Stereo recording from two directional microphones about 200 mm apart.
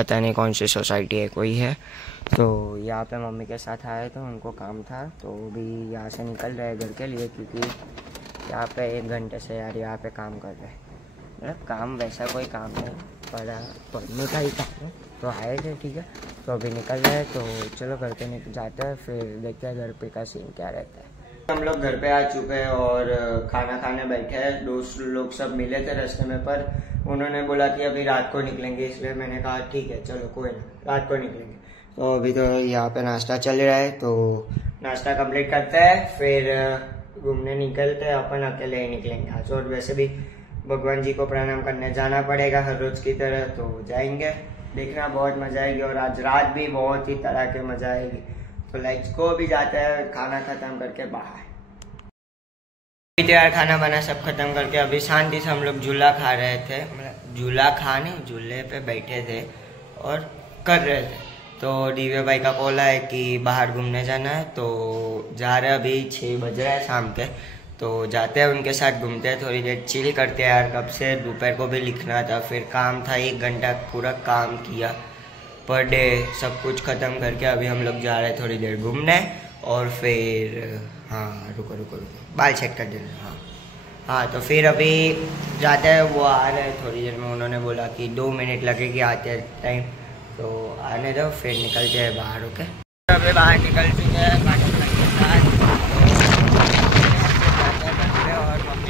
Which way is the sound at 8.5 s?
10° left (ahead or behind).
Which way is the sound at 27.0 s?
10° left (ahead or behind).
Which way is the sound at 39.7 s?
15° left (ahead or behind).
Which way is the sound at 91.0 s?
5° right (ahead or behind).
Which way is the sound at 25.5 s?
5° left (ahead or behind).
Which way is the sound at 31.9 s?
35° left (ahead or behind).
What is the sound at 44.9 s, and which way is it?
A man's voice, 15° left (ahead or behind).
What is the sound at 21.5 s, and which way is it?
Speech, centre (ahead or behind).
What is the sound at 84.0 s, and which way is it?
A man's voice, centre (ahead or behind).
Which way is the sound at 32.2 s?
50° left (ahead or behind).